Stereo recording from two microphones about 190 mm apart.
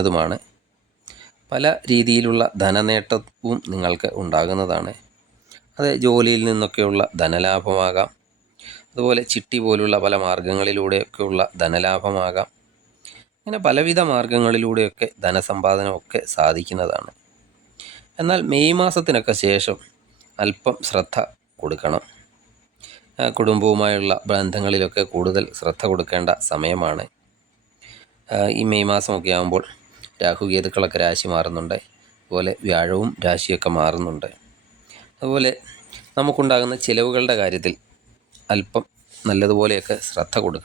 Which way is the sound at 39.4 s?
45° right (ahead or behind).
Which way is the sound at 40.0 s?
30° right (ahead or behind).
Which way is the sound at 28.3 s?
30° right (ahead or behind).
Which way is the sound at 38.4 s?
30° right (ahead or behind).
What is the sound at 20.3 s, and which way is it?
Speech, 35° right (ahead or behind).